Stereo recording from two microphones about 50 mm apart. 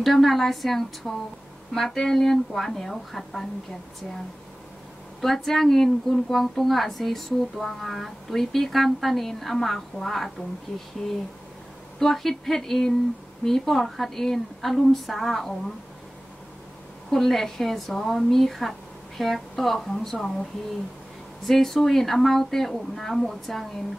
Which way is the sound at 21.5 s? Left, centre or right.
Centre.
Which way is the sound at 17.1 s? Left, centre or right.
Centre.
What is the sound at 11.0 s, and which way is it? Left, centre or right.
Speech, centre.